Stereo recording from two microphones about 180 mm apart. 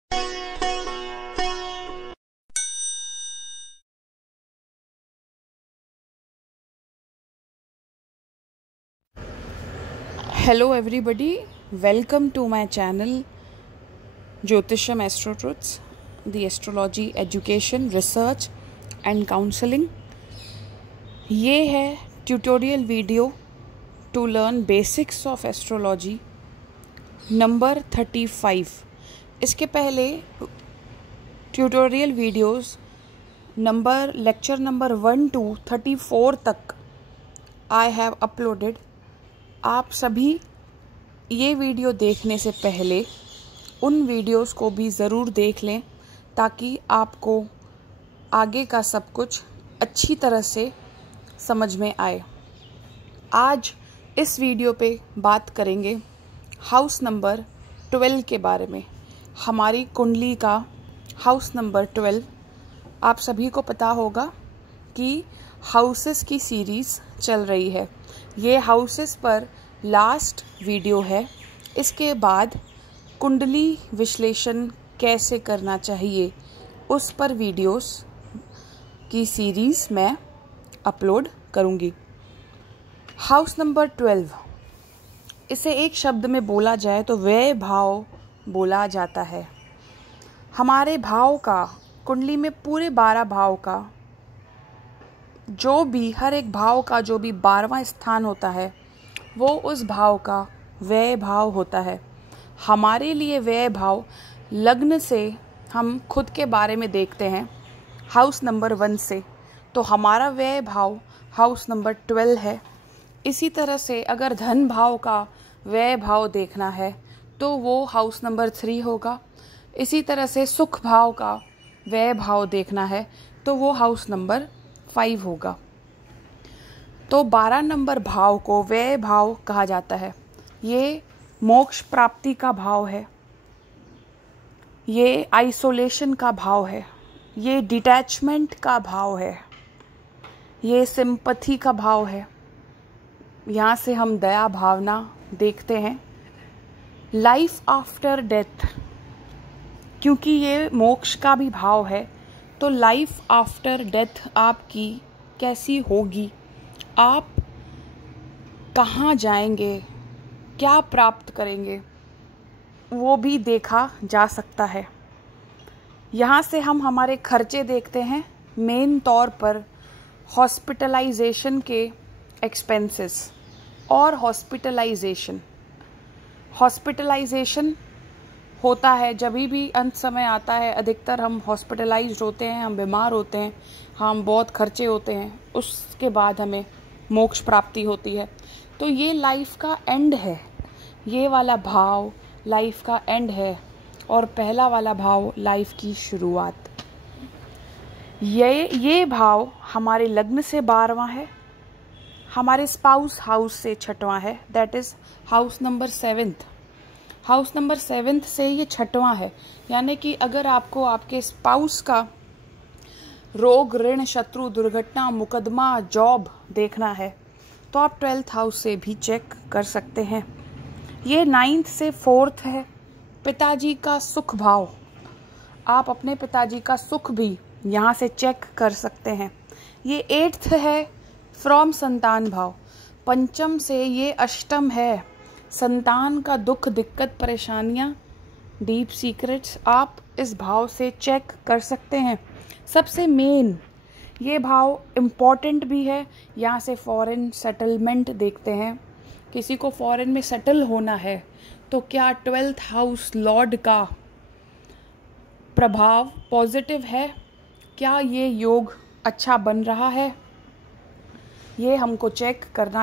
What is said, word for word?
Hello everybody, welcome to my channel Jyotisham Astro Truths, the astrology education, research and counseling. ये है tutorial video to learn basics of astrology number thirty-five. इसके पहले tutorial videos number lecture number one to thirty-four तक I have uploaded. आप सभी ये video देखने से पहले उन वीडियोस को भी ज़रूर देख लें ताकि आपको आगे का सब कुछ अच्छी तरह से समझ में आए. आज इस वीडियो पे बात करेंगे हाउस नंबर ट्वेल्व के बारे में. हमारी कुंडली का हाउस नंबर ट्वेल्व, आप सभी को पता होगा कि हाउसेस की सीरीज़ चल रही है. ये हाउसेस पर लास्ट वीडियो है. इसके बाद कुंडली विश्लेषण कैसे करना चाहिए उस पर वीडियोस की सीरीज़ मैं अपलोड करूँगी. हाउस नंबर ट्वेल्व, इसे एक शब्द में बोला जाए तो व्यय भाव बोला जाता है. हमारे भाव का, कुंडली में पूरे बारह भाव का जो भी, हर एक भाव का जो भी बारहवां स्थान होता है वो उस भाव का व्यय भाव होता है. हमारे लिए व्यय भाव लग्न से हम खुद के बारे में देखते हैं हाउस नंबर वन से, तो हमारा व्यय भाव हाउस नंबर ट्वेल्व है. इसी तरह से अगर धन भाव का व्यय भाव देखना है तो वो हाउस नंबर थ्री होगा. इसी तरह से सुख भाव का व्यय भाव देखना है तो वो हाउस नंबर फाइव होगा. तो बारह नंबर भाव को व्यय भाव कहा जाता है. ये मोक्ष प्राप्ति का भाव है, ये आइसोलेशन का भाव है, ये डिटैचमेंट का भाव है, ये सिंपैथी का भाव है. यहाँ से हम दया भावना देखते हैं. लाइफ आफ्टर डेथ, क्योंकि ये मोक्ष का भी भाव है तो लाइफ आफ्टर डेथ आपकी कैसी होगी, आप कहाँ जाएंगे, क्या प्राप्त करेंगे, वो भी देखा जा सकता है. यहाँ से हम हमारे खर्चे देखते हैं. मेन तौर पर हॉस्पिटलाइजेशन के एक्सपेंसेस और हॉस्पिटलाइजेशन हॉस्पिटलाइजेशन होता है जब भी अंत समय आता है. अधिकतर हम हॉस्पिटलाइज्ड होते हैं, हम बीमार होते हैं, हम बहुत खर्चे होते हैं, उसके बाद हमें मोक्ष प्राप्ति होती है. तो ये लाइफ का एंड है, ये वाला भाव लाइफ का एंड है और पहला वाला भाव लाइफ की शुरुआत. ये ये भाव हमारे लग्न से बारहवां है, हमारे स्पाउस हाउस से छठवां है, that is house number seventh. House number seventh से ये छठवां है. यानी कि अगर आपको आपके स्पाउस का रोग, ऋण, शत्रु, दुर्घटना, मुकदमा, जॉब देखना है तो आप ट्वेल्थ हाउस से भी चेक कर सकते हैं. ये नाइन्थ से फोर्थ है. पिताजी का सुख भाव, आप अपने पिताजी का सुख भी यहाँ से चेक कर सकते हैं. ये एट्थ है फ्रॉम संतान भाव. पंचम से ये अष्टम है. संतान का दुख, दिक्कत, परेशानियाँ, डीप सीक्रेट्स आप इस भाव से चेक कर सकते हैं. सबसे मेन ये भाव इम्पॉर्टेंट भी है. यहाँ से फॉरेन सेटलमेंट देखते हैं. किसी को फॉरेन में सेटल होना है तो क्या ट्वेल्थ हाउस लॉर्ड का प्रभाव पॉजिटिव है, क्या ये योग अच्छा बन रहा है, ये हमको चेक करना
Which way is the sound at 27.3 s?
30° right (ahead or behind).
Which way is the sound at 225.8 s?
25° left (ahead or behind).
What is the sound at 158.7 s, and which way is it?
A woman's voice, 30° left (ahead or behind).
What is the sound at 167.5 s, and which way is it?
A woman's voice, 10° left (ahead or behind).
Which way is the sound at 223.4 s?
35° left (ahead or behind).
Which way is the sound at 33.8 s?
20° right (ahead or behind).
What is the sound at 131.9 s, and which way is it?
A woman's voice, 5° left (ahead or behind).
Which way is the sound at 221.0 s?
5° left (ahead or behind).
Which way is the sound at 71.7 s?
20° right (ahead or behind).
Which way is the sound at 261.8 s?
25° left (ahead or behind).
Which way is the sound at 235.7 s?
20° left (ahead or behind).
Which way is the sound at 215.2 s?
35° left (ahead or behind).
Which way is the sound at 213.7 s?
20° left (ahead or behind).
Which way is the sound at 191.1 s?
30° left (ahead or behind).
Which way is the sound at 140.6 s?
Centre (ahead or behind).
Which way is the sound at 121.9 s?
25° left (ahead or behind).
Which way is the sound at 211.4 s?
15° right (ahead or behind).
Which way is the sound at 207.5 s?
30° left (ahead or behind).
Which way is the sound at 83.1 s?
20° right (ahead or behind).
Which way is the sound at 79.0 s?
20° right (ahead or behind).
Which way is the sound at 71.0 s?
25° right (ahead or behind).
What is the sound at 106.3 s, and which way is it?
A woman's voice, centre (ahead or behind).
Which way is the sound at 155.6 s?
35° left (ahead or behind).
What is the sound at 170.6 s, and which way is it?
A woman's voice, 15° left (ahead or behind).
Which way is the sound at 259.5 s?
30° left (ahead or behind).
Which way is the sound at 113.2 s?
30° left (ahead or behind).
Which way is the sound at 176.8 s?
10° left (ahead or behind).